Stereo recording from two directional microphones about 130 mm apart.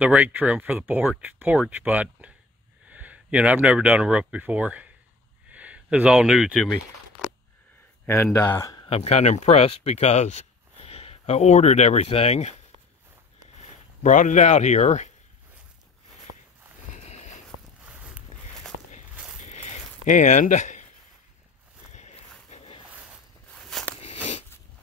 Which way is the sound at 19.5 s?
65° left (ahead or behind).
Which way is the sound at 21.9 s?
65° left (ahead or behind).